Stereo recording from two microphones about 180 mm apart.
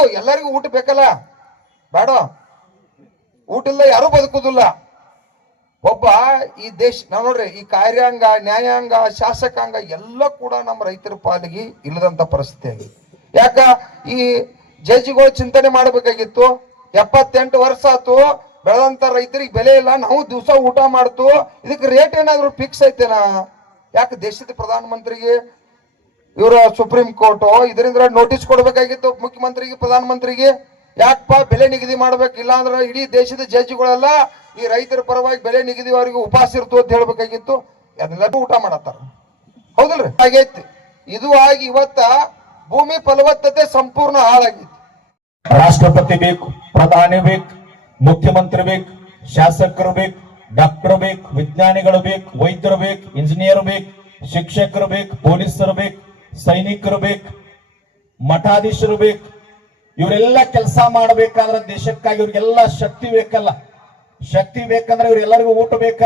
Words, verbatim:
ಎಲ್ಲರಿಗೂ ಊಟ ಬೇಕಲ್ಲ, ಬೇಡ? ಊಟ ಇಲ್ಲ ಯಾರು ಬದುಕುದಿಲ್ಲ. ಒಬ್ಬ ಈ ದೇಶ ನಾವ್ ನೋಡ್ರಿ, ಈ ಕಾರ್ಯಾಂಗ, ನ್ಯಾಯಾಂಗ, ಶಾಸಕಾಂಗ ಎಲ್ಲ ಕೂಡ ನಮ್ಮ ರೈತರ ಪಾಲಿಗೆ ಇಲ್ಲದಂತ ಪರಿಸ್ಥಿತಿ ಆಗಿದೆ. ಯಾಕ ಈ ಜಡ್ಜಿಗಳು ಚಿಂತನೆ ಮಾಡಬೇಕಾಗಿತ್ತು. ಎಪ್ಪತ್ತೆಂಟು ವರ್ಷ ಆತು, ಬೆಳೆದಂತ ರೈತರಿಗೆ ಬೆಲೆ ಇಲ್ಲ, ನಾವು ದಿವಸ ಊಟ ಮಾಡ್ತು, ಇದಕ್ಕೆ ರೇಟ್ ಏನಾದ್ರು ಫಿಕ್ಸ್ ಐತೆನಾ? ಯಾಕೆ ದೇಶದ ಪ್ರಧಾನ ಮಂತ್ರಿಗೆ ಇವರ ಸುಪ್ರೀಂ ಕೋರ್ಟ್ ಇದರಿಂದ ನೋಟಿಸ್ ಕೊಡ್ಬೇಕಾಗಿತ್ತು ಮುಖ್ಯಮಂತ್ರಿಗೆ, ಪ್ರಧಾನ ಮಂತ್ರಿಗೆ. ಯಾಕಪ್ಪ ಬೆಲೆ ನಿಗದಿ ಮಾಡ್ಬೇಕಿಲ್ಲ ಅಂದ್ರೆ ಇಡೀ ದೇಶದ ಜಡ್ಜಿಗಳೆಲ್ಲ ಈ ರೈತರ ಪರವಾಗಿ ಬೆಲೆ ನಿಗದಿವರೆಗೂ ಉಪವಾಸ ಇರ್ತು ಅಂತ ಹೇಳ್ಬೇಕಾಗಿತ್ತು. ಅದನ್ನೆಲ್ಲ ಊಟ ಮಾಡತ್ತಾರ, ಹೌದಲ್ರಿ? ಹಾಗೈತಿ. ಇದು ಆಗಿ ಇವತ್ತ ಭೂಮಿ ಫಲವತ್ತತೆ ಸಂಪೂರ್ಣ ಹಾಳಾಗಿತ್ತು. ರಾಷ್ಟ್ರಪತಿ ಬೇಕು, ಪ್ರಧಾನಿ ಬೇಕು, ಮುಖ್ಯಮಂತ್ರಿ ಬೇಕು, ಶಾಸಕರು ಬೇಕು, ಡಾಕ್ಟರ್ ಬೇಕು, ವಿಜ್ಞಾನಿಗಳು ಬೇಕು, ವೈದ್ಯರು ಬೇಕು, ಇಂಜಿನಿಯರ್ ಬೇಕು, ಶಿಕ್ಷಕರು ಬೇಕು, ಪೊಲೀಸರು ಬೇಕು, ಸೈನಿಕರು ಬೇಕು, ಮಠಾಧೀಶರು ಬೇಕು. ಇವರೆಲ್ಲ ಕೆಲಸ ಮಾಡಬೇಕಾದ್ರೆ ದೇಶಕ್ಕಾಗಿ ಇವ್ರಿಗೆಲ್ಲ ಶಕ್ತಿ ಬೇಕಲ್ಲ. ಶಕ್ತಿ ಬೇಕಂದ್ರೆ ಇವ್ರೆಲ್ಲರಿಗೂ ಊಟ ಬೇಕಲ್ಲ.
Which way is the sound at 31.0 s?
40° right (ahead or behind).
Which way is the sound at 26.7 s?
55° right (ahead or behind).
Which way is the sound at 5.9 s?
60° right (ahead or behind).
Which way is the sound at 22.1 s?
60° right (ahead or behind).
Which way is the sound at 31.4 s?
60° right (ahead or behind).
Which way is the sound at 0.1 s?
60° right (ahead or behind).